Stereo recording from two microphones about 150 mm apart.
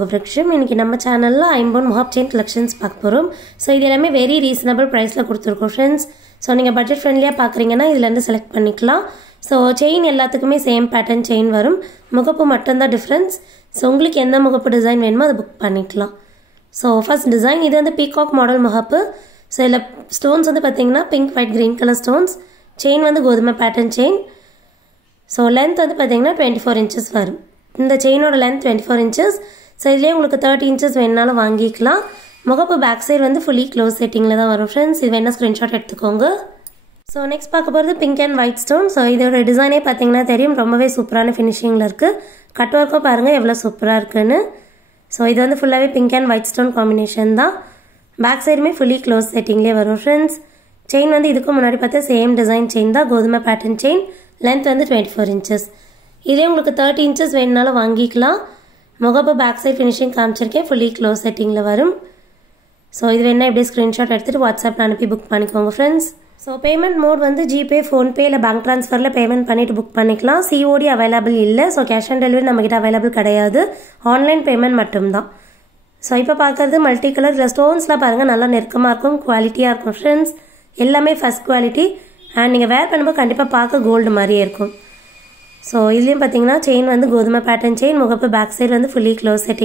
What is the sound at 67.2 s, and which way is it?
A woman's voice, 25° right (ahead or behind).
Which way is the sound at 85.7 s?
20° right (ahead or behind).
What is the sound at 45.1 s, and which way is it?
A woman's voice, 15° right (ahead or behind).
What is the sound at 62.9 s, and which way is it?
A woman's voice, 25° right (ahead or behind).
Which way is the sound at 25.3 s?
25° right (ahead or behind).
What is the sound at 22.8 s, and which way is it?
A woman's voice, 25° right (ahead or behind).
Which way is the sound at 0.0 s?
25° right (ahead or behind).